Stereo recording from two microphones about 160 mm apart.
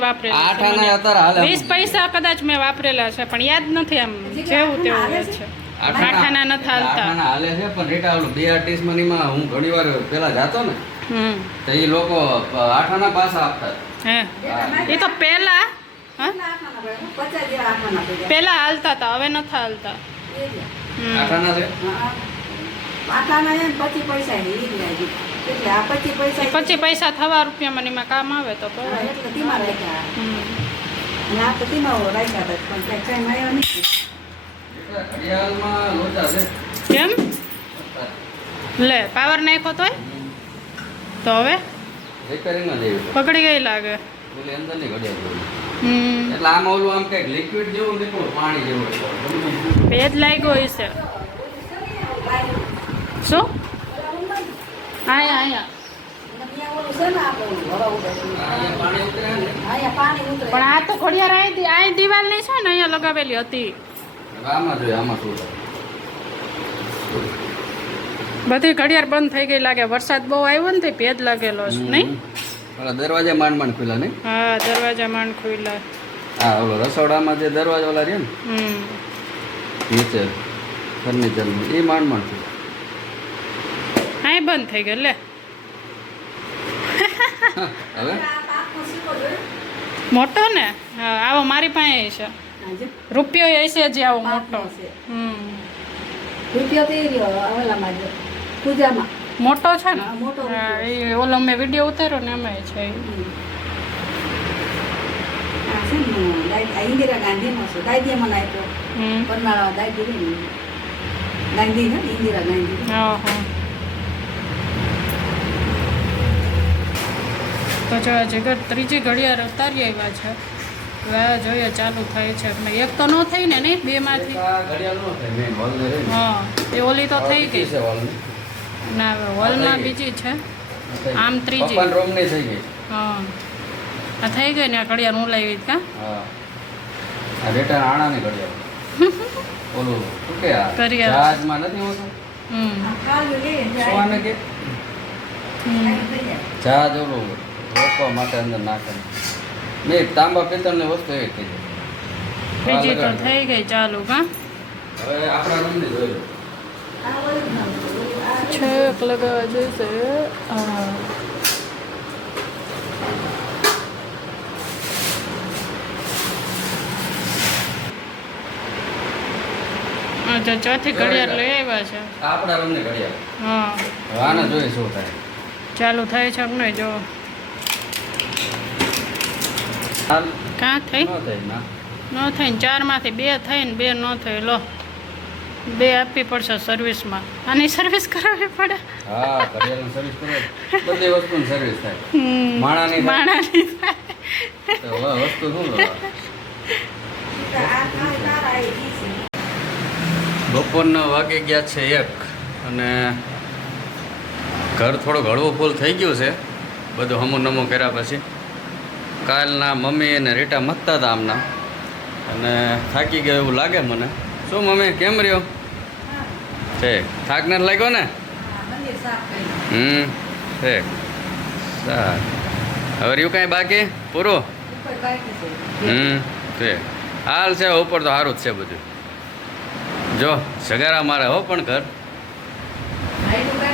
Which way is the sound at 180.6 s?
Centre (ahead or behind).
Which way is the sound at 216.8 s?
Centre (ahead or behind).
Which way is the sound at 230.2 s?
5° right (ahead or behind).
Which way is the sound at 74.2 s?
5° right (ahead or behind).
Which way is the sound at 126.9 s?
15° left (ahead or behind).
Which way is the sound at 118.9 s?
15° left (ahead or behind).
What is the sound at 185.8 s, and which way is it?
Speech, 5° right (ahead or behind).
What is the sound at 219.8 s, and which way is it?
Speech, 5° right (ahead or behind).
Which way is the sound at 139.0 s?
5° left (ahead or behind).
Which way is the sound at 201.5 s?
5° left (ahead or behind).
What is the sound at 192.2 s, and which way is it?
A woman's voice, 10° right (ahead or behind).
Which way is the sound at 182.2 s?
5° right (ahead or behind).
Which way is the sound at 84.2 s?
10° right (ahead or behind).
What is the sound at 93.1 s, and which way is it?
Speech, 20° right (ahead or behind).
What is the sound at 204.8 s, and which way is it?
Speech, centre (ahead or behind).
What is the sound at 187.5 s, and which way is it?
Speech, centre (ahead or behind).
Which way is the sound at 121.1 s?
20° left (ahead or behind).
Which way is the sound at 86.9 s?
10° right (ahead or behind).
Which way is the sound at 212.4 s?
10° left (ahead or behind).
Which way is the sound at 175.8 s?
10° right (ahead or behind).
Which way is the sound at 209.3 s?
5° right (ahead or behind).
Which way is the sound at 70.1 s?
15° right (ahead or behind).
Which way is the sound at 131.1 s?
10° left (ahead or behind).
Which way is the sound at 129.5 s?
15° left (ahead or behind).